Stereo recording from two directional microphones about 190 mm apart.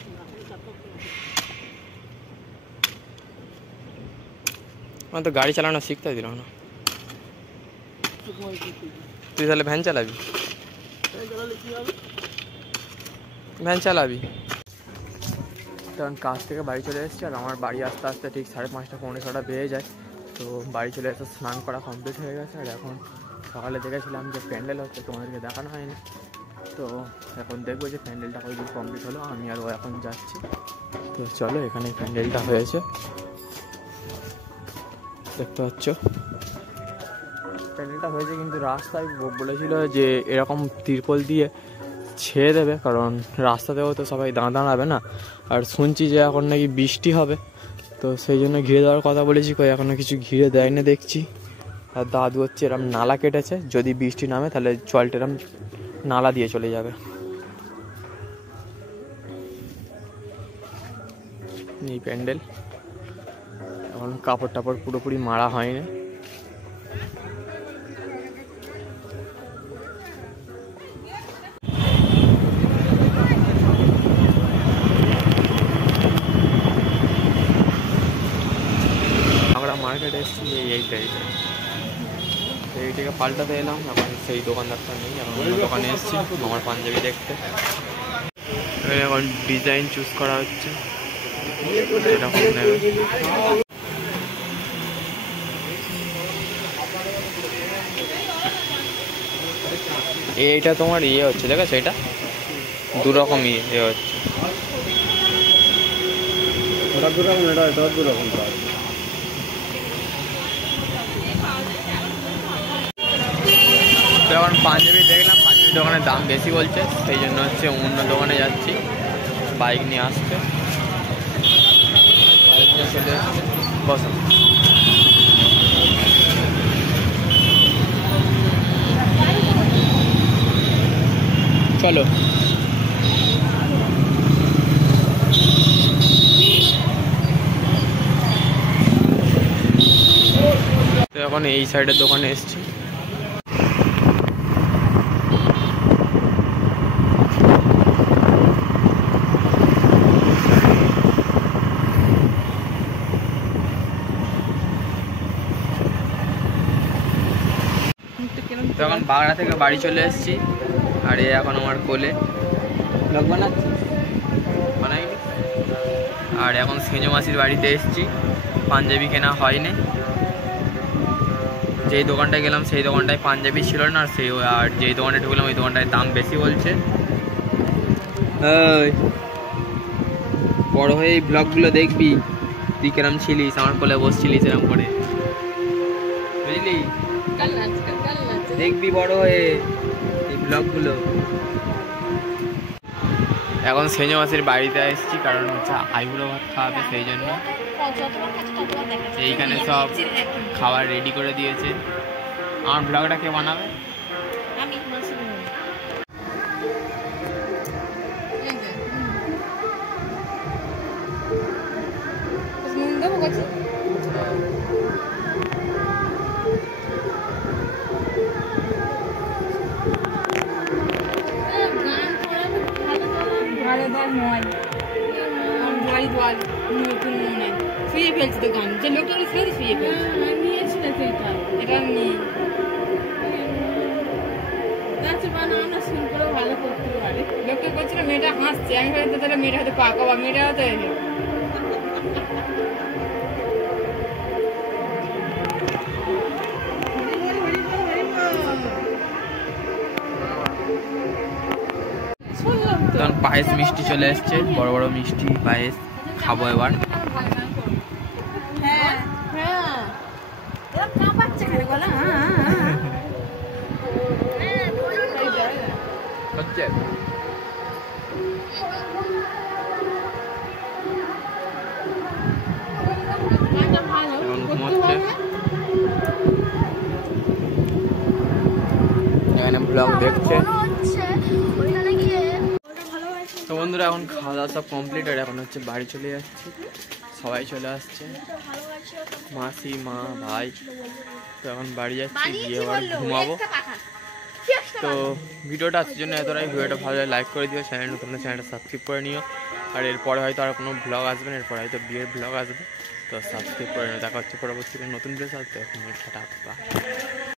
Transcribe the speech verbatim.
मैं तो गाड़ी चलाना सीखता दिला ना। तू साले भैन चला भी भैन चला भी তখন কাজ থেকে বাড়ি চলে এসেছি। আর আমার বাড়ি আসতে আসতে ঠিক সাড়ে পাঁচটা পৌনে ছটা বেজে যায়। তো বাড়ি চলে এসে স্নান করা কমপ্লিট হয়ে গেছে। আর এখন সকালে দেখেছিলাম যে প্যান্ডেল হচ্ছে, তোমাদেরকে দেখানো হয়নি। তো এখন দেখবো যে প্যান্ডেলটা কতদিন কমপ্লিট হলো। আমি আর ও এখন যাচ্ছি। তো চলো, এখানে প্যান্ডেলটা হয়েছে দেখতে পাচ্ছ। প্যান্ডেলটা হয়েছে কিন্তু রাস্তায় বলেছিল যে এরকম তিরপল দিয়ে ছেড়ে দেবে, কারণ রাস্তাতেও তো সবাই দাঁড় দাঁড়াবে না। আর শুনছি যে এখন নাকি বৃষ্টি হবে, তো সেই জন্য ঘিরে দেওয়ার কথা বলেছি। কই এখনও কিছু ঘিরে দেয় না দেখছি। আর দাদু হচ্ছে এরকম নালা কেটেছে, যদি বৃষ্টি নামে তাহলে জলটা এরকম নালা দিয়ে চলে যাবে। এই প্যান্ডেল এখন কাপড় টাপড় পুরোপুরি মারা হয়নি। আমরা মার্কেটে এসেছি এইটাই, এইটাকে পাল্টাতে এলাম। এখন সেই দোকানদারটা নেই, এখন অন্য দোকানে এসেছি আমার পাঞ্জাবি দেখতে। এখন ডিজাইন চুজ করা হচ্ছে, এরকম নেবে। এইটা তোমার ইয়ে হচ্ছে, দেখেছো এটা দু রকম ইয়ে হচ্ছে, ওটা দু রকম, এটা এটা দু রকম। তো এখন পাঞ্জাবি দেখলাম, পাঞ্জাবি দোকানের দাম বেশি বলছে, সেই জন্য হচ্ছে অন্য দোকানে যাচ্ছি বাইক নিয়ে আসতে। বাইক নিয়ে চলে বসো। চলো তো এখন এই সাইডের দোকানে এসছি। তখন বাগড়া থেকে বাড়ি চলে এসেছি আর এ এখন আমার কোলে ব্লগ বানাচ্ছি বানাইনি। আর এখন সেঁজো মাসির বাড়িতে এসেছি, পাঞ্জাবি কেনা হয়নি। যেই দোকানটায় গেলাম সেই দোকানটায় পাঞ্জাবি ছিল না, আর সেই আর যেই দোকানটায় ঢুকলাম ওই দোকানটায় দাম বেশি বলছে। বড় হয়ে এই ব্লগগুলো দেখবি, তুই কেরম ছিলিস, আমার কোলে বসছিলিস এরকম করে, বুঝলি? দেখবি বড় হয়ে এই ব্লগগুলো। এখন সেঁজো মাসির বাড়িতে এসেছি, কারণ হচ্ছে আইবুড়ো ভাত খাওয়াবে, সেই জন্য এইখানে সব খাবার রেডি করে দিয়েছে। আমার ব্লগটা কে বানাবে? ফিরে ফেলছি তো গান, যে লোকটা ফিরে ফিরে ফেলছি নিয়েছিল সেইটা, এটা নিয়ে আমরা শুন করে ভালো করতে পারি। লোকটা করছিল মেয়েটা হাসছে, আমি ভাবছি তাহলে মেয়েটা হয়তো পাকা বা মেয়েটা হয়তো পায়েস মিষ্টি চলে এসছে, বড় বড় মিষ্টি পায়েস খাবো এবার। এখানে ব্লগ দেখছে তো বন্ধুরা, এখন খাওয়া দাওয়া সব কমপ্লিট, আর এখন হচ্ছে বাড়ি চলে যাচ্ছি, সবাই চলে আসছে, মাসি, মা, ভাই। তো এখন বাড়ি যাচ্ছি, গিয়ে আবার ঘুমাবো। তো ভিডিওটা আসার জন্য এতটাই। ভিডিওটা ভালো লাগে লাইক করে দিও, চ্যানেল নতুন চ্যানেলটা সাবস্ক্রাইব করে নিও। আর এরপরে হয়তো আর কোনো ব্লগ আসবে না, এরপরে হয়তো বিয়ের ব্লগ আসবে, তো সাবস্ক্রাইব করে নিও। দেখা হচ্ছে পরবর্তী নতুন ভিডিও আসবে। এখন টাটা।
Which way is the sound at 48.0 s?
20° left (ahead or behind).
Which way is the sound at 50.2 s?
25° left (ahead or behind).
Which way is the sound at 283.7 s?
5° left (ahead or behind).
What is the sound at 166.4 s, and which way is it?
Speech, 10° left (ahead or behind).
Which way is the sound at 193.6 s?
Centre (ahead or behind).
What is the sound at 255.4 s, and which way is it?
Speech, 10° left (ahead or behind).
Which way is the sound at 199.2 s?
5° right (ahead or behind).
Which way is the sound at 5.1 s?
10° left (ahead or behind).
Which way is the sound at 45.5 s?
25° left (ahead or behind).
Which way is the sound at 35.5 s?
35° left (ahead or behind).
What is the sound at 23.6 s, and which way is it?
Speech, 5° right (ahead or behind).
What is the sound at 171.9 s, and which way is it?
Speech, centre (ahead or behind).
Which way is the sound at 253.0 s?
5° left (ahead or behind).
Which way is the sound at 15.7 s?
5° right (ahead or behind).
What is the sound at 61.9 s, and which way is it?
Speech, centre (ahead or behind).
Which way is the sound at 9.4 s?
10° left (ahead or behind).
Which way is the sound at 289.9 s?
5° right (ahead or behind).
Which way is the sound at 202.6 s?
10° right (ahead or behind).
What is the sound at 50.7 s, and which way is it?
Speech, 40° left (ahead or behind).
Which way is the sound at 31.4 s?
15° left (ahead or behind).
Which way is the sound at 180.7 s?
10° right (ahead or behind).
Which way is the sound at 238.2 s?
50° left (ahead or behind).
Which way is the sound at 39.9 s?
10° left (ahead or behind).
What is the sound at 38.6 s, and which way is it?
Speech, 10° right (ahead or behind).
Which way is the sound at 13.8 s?
20° left (ahead or behind).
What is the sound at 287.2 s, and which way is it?
Speech, centre (ahead or behind).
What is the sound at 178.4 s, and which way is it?
Speech, 10° right (ahead or behind).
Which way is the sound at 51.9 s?
5° left (ahead or behind).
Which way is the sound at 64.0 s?
5° left (ahead or behind).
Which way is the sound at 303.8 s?
5° left (ahead or behind).